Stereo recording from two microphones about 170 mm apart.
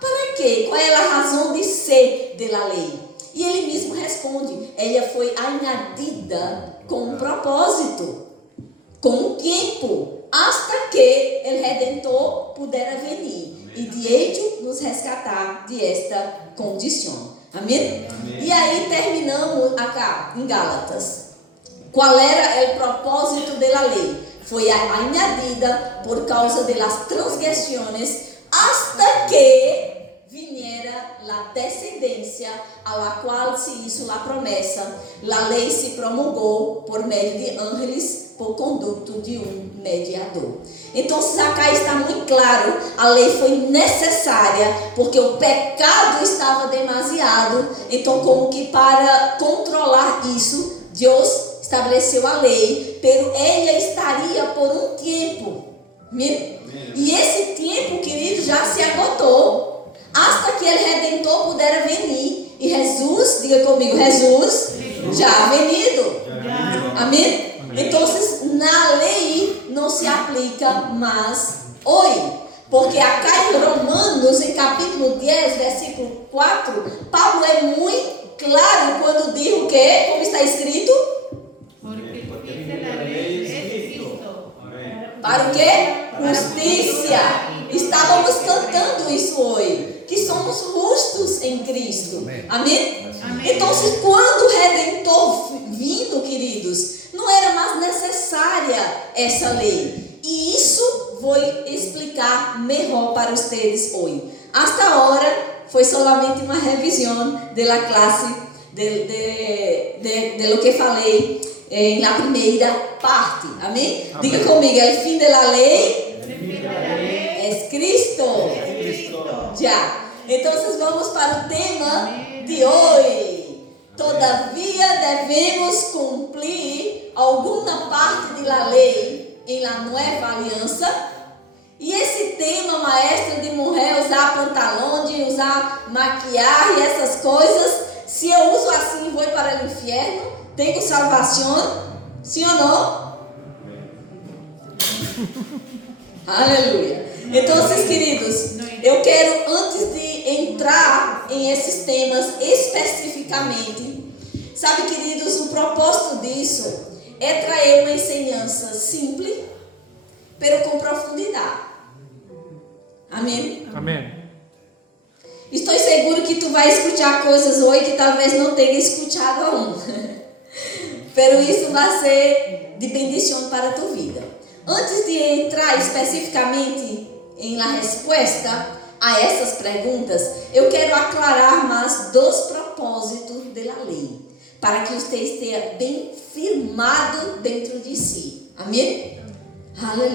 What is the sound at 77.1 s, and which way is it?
A child's voice, 55° left (ahead or behind).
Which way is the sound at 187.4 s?
60° left (ahead or behind).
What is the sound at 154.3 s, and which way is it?
Singing, 60° left (ahead or behind).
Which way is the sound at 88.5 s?
60° left (ahead or behind).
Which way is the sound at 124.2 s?
55° left (ahead or behind).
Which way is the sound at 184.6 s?
55° left (ahead or behind).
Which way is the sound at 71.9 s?
55° left (ahead or behind).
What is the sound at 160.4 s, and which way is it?
A woman's voice, 60° left (ahead or behind).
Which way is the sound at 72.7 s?
55° left (ahead or behind).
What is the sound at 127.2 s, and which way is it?
A woman's voice, 55° left (ahead or behind).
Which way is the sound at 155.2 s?
55° left (ahead or behind).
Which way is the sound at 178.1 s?
60° left (ahead or behind).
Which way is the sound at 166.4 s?
60° left (ahead or behind).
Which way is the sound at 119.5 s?
60° left (ahead or behind).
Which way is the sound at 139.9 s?
55° left (ahead or behind).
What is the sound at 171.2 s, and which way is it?
A woman's voice, 60° left (ahead or behind).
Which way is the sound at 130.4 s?
60° left (ahead or behind).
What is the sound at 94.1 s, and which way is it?
A child's voice, 60° left (ahead or behind).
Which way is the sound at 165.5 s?
60° left (ahead or behind).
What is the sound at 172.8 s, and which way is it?
A woman's voice, 60° left (ahead or behind).